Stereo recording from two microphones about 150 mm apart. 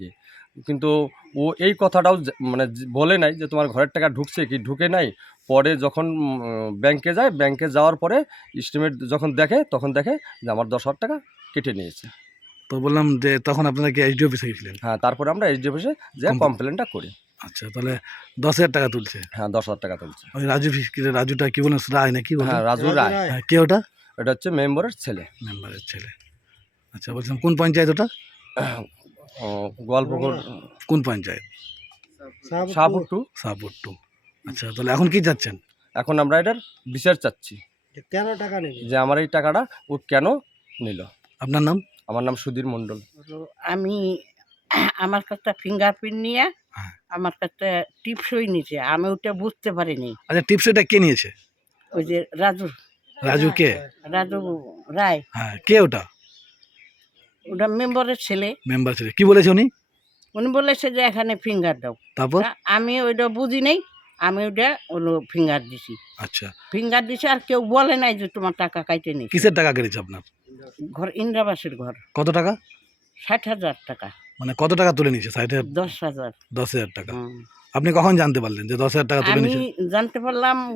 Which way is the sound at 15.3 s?
5° right (ahead or behind).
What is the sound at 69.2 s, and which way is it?
A man's voice, 15° right (ahead or behind).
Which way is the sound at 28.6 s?
35° right (ahead or behind).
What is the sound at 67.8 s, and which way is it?
Speech, 40° right (ahead or behind).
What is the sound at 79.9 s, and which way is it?
Speech, 35° right (ahead or behind).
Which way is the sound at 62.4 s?
40° right (ahead or behind).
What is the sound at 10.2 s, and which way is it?
Speech, 35° right (ahead or behind).